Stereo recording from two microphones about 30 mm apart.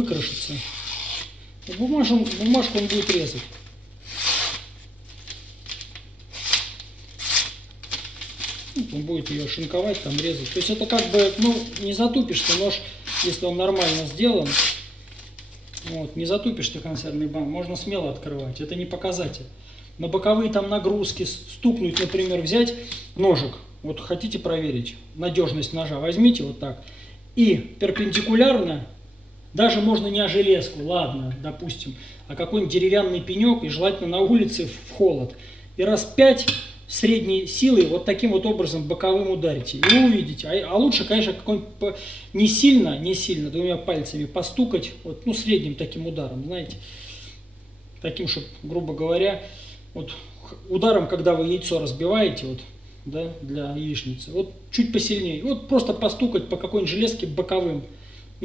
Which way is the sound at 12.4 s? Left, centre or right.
Left.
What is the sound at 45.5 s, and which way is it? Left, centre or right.
A man's voice, right.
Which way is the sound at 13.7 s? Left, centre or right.
Left.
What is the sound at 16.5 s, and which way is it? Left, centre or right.
Speech, right.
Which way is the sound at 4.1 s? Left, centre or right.
Left.